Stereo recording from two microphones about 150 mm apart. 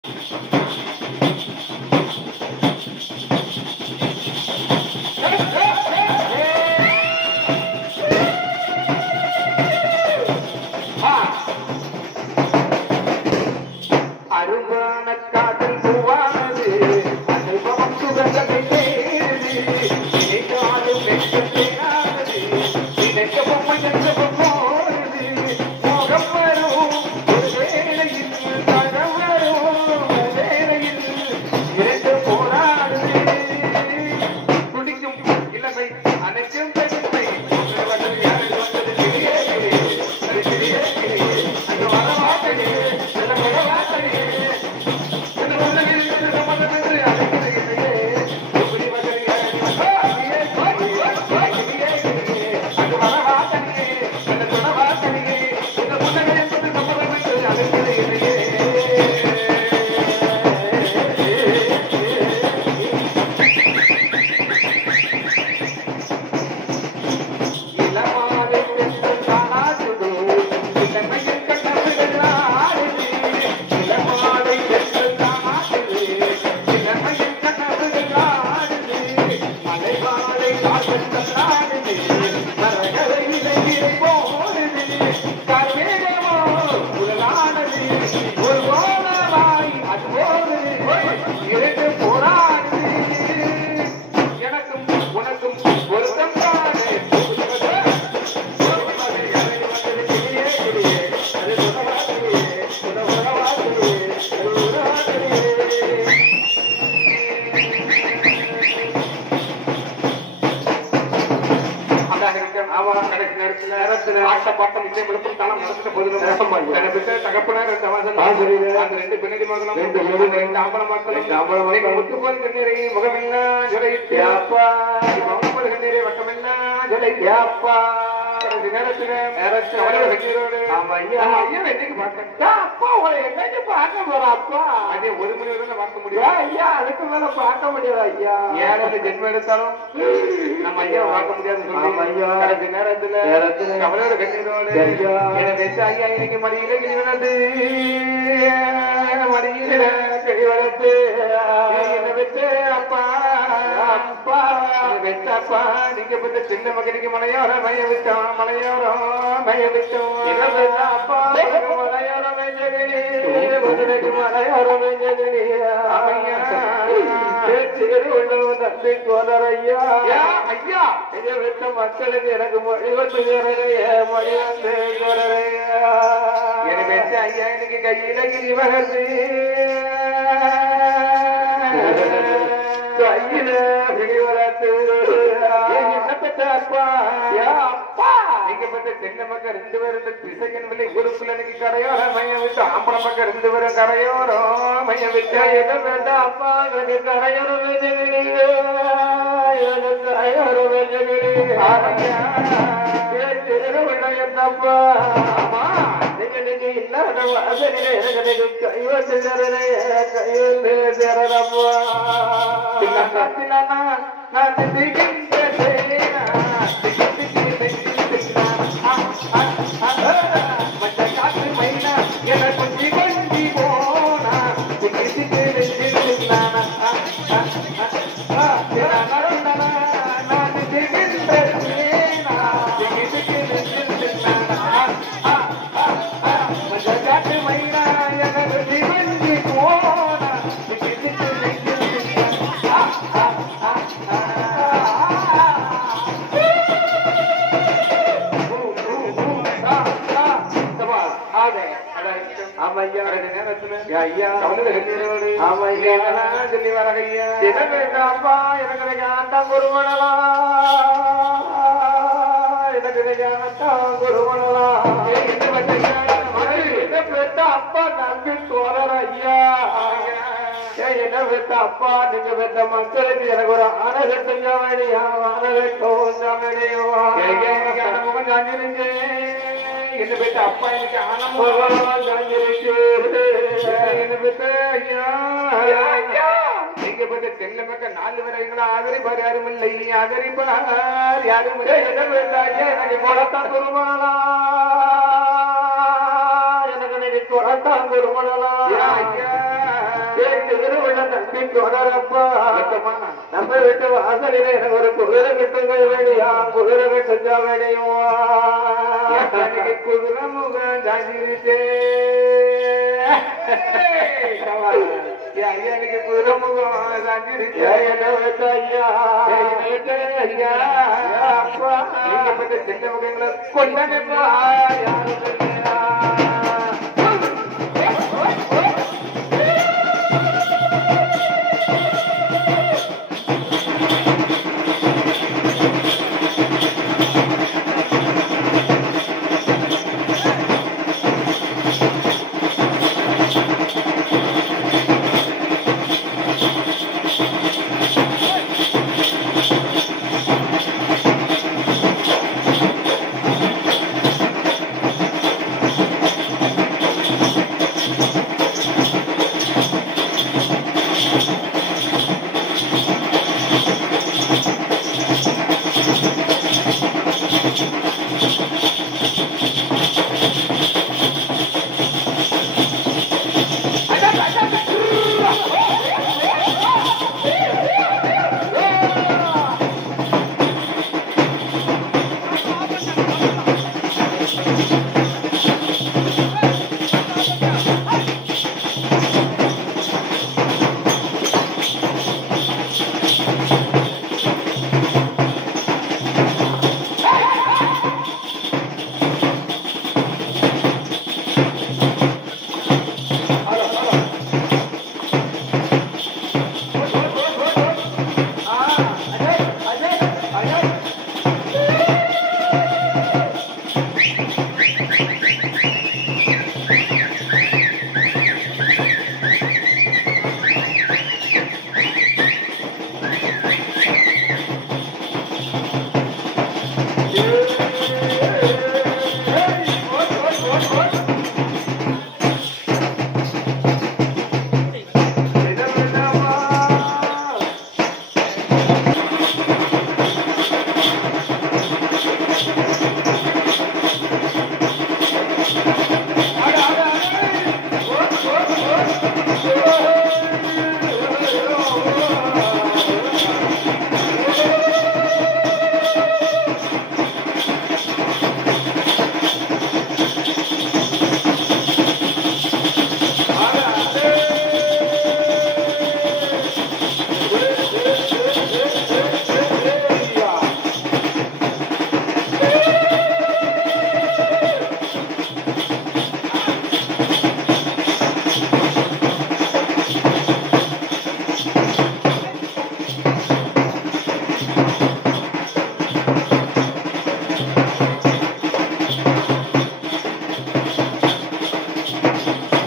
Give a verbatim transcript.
ஆமையா நேரத்துல ஐயா ஆமையா சொல்லி வரகையா அப்பா எனக்கு ஆட்டம் குருமணலா எனக்கு ஆட்டம் குருமணலா என்ன பெற்ற அப்பா நம்பி சோழர் ஐயா என்ன பெற்ற அப்பா நீங்க பெற்ற மக்களுக்கு எனக்கு ஒரு ஆனகட்டையா வேணியா ஆனகட்டோஞ்சா என்ன பெற்ற அப்பா எனக்கு ஆனந்தம் என்ன பெற்ற ஐயா நீங்க பெற்ற தென்னமக்க நாலு வரைகளை ஆதரிப்பார் யாரும் இல்லை ஆதரிப்பார் யாரும் இல்லை என்ன பெற்ற ஐயா எனக்கு போலத்தான் குருமாளா எனக்கு நீங்க போலத்தான் குருமணலா நம்பி தொடரப்பா நம்ம வீட்டு வாசலில எனக்கு ஒரு குதிரை கட்டுங்கள் வேணியா குதிரை கட்டா வேணையும் குதிரை முகம் ஜாகிரிட்டே ஐயாக்கு குதிரை முகம் ஜாகிரிட்டே என்ன வைத்த ஐயா ஐயா அப்பா நீங்க பட்ட சின்ன முகங்களை கொண்டாடுப்பா யாரும்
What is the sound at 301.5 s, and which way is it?
A woman's voice, 30° right (ahead or behind).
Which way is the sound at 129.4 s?
25° right (ahead or behind).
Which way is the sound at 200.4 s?
30° right (ahead or behind).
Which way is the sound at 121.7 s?
30° right (ahead or behind).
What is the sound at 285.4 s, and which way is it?
Music, 30° right (ahead or behind).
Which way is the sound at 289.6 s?
25° right (ahead or behind).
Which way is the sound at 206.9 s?
25° right (ahead or behind).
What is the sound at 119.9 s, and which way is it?
A man's voice, 30° right (ahead or behind).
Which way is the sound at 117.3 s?
30° right (ahead or behind).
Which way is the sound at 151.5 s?
30° right (ahead or behind).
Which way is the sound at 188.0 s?
30° right (ahead or behind).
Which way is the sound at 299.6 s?
30° right (ahead or behind).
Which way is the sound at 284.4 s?
30° right (ahead or behind).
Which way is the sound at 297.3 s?
30° right (ahead or behind).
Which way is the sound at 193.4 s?
30° right (ahead or behind).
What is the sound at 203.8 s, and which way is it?
A man's voice, 30° right (ahead or behind).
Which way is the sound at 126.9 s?
30° right (ahead or behind).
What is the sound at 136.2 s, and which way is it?
Music, 30° right (ahead or behind).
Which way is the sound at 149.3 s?
30° right (ahead or behind).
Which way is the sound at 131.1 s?
30° right (ahead or behind).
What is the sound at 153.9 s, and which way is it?
Music, 30° right (ahead or behind).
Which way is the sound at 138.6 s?
30° right (ahead or behind).